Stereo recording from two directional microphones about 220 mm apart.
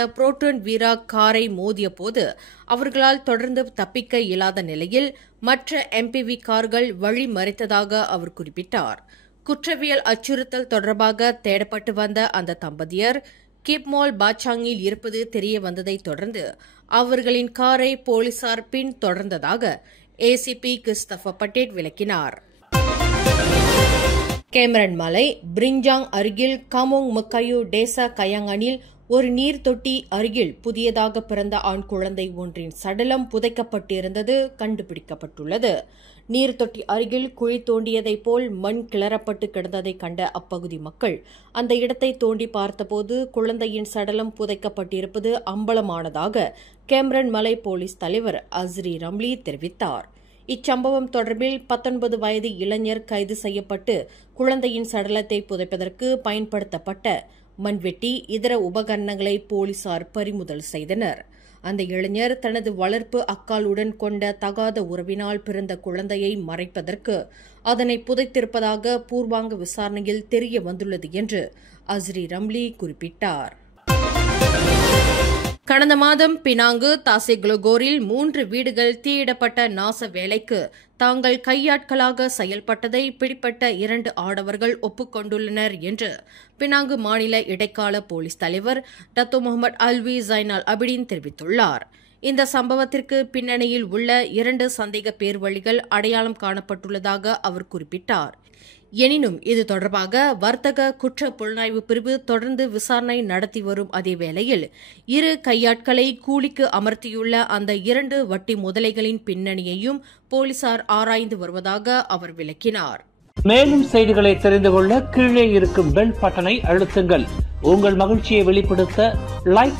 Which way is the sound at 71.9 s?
35° right (ahead or behind).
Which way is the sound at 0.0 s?
45° right (ahead or behind).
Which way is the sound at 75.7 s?
50° right (ahead or behind).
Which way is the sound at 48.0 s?
30° right (ahead or behind).